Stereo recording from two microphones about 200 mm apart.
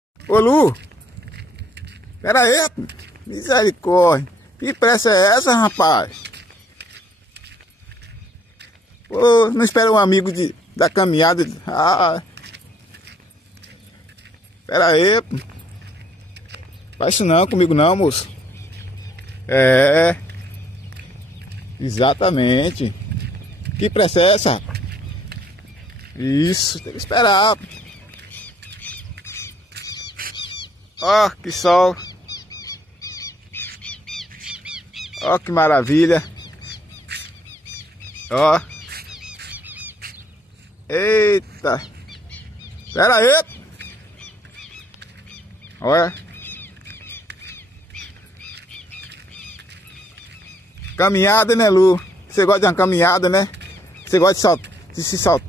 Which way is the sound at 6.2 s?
55° right (ahead or behind).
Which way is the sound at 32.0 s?
20° left (ahead or behind).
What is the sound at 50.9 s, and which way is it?
Speech, 15° left (ahead or behind).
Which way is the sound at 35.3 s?
10° left (ahead or behind).